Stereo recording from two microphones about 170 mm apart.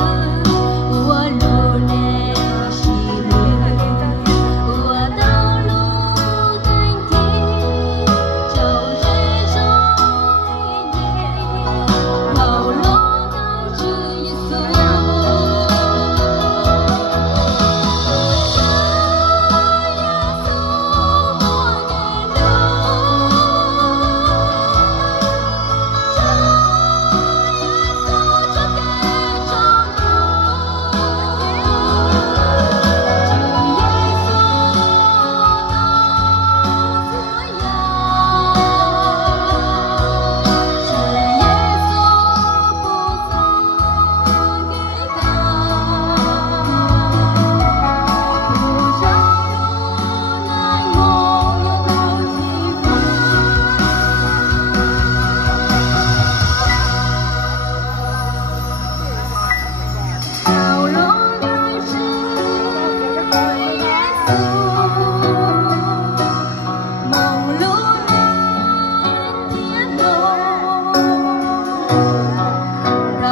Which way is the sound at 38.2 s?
35° left (ahead or behind).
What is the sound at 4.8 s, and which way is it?
Music, 40° left (ahead or behind).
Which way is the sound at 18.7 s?
35° left (ahead or behind).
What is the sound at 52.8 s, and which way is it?
Music, 15° left (ahead or behind).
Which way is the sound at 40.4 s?
35° left (ahead or behind).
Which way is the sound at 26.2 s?
35° left (ahead or behind).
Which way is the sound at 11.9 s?
35° left (ahead or behind).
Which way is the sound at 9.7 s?
40° left (ahead or behind).